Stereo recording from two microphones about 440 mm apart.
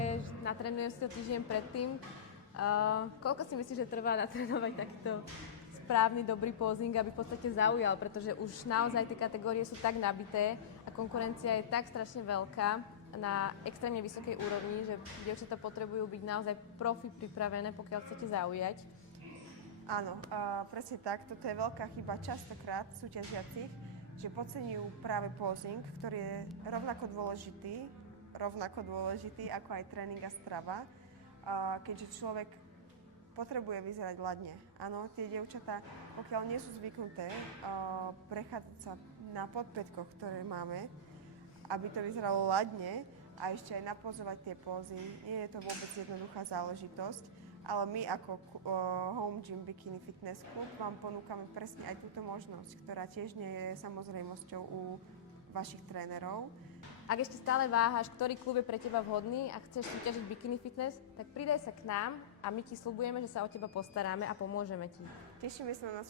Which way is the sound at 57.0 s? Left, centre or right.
Left.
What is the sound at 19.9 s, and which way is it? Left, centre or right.
A woman's voice, right.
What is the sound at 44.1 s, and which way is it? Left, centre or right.
A woman's voice, right.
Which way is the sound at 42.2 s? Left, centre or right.
Right.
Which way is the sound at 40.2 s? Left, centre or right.
Right.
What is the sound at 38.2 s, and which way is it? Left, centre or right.
A woman's voice, right.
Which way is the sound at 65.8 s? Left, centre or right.
Right.